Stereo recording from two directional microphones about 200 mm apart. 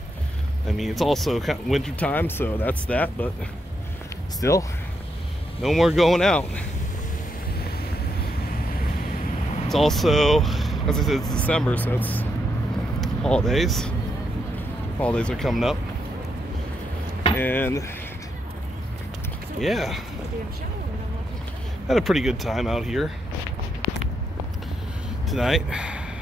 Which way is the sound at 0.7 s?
Centre (ahead or behind).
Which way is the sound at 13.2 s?
Centre (ahead or behind).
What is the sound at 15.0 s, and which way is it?
Speech, 5° left (ahead or behind).